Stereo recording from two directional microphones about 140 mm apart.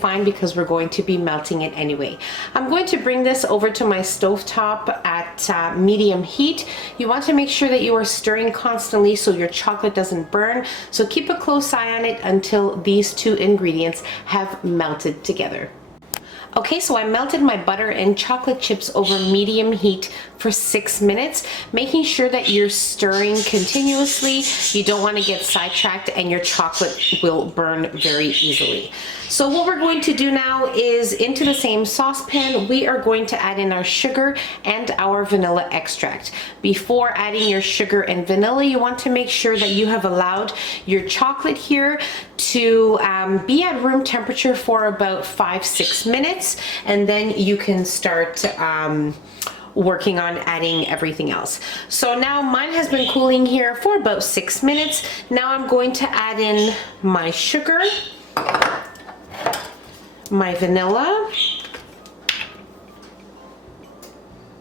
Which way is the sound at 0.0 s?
40° left (ahead or behind).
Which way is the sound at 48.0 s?
35° left (ahead or behind).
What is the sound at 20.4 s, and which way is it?
Speech, 35° left (ahead or behind).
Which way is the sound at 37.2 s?
40° left (ahead or behind).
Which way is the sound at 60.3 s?
40° left (ahead or behind).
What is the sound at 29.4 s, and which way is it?
A woman's voice, 40° left (ahead or behind).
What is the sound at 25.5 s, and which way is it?
A woman's voice, 45° left (ahead or behind).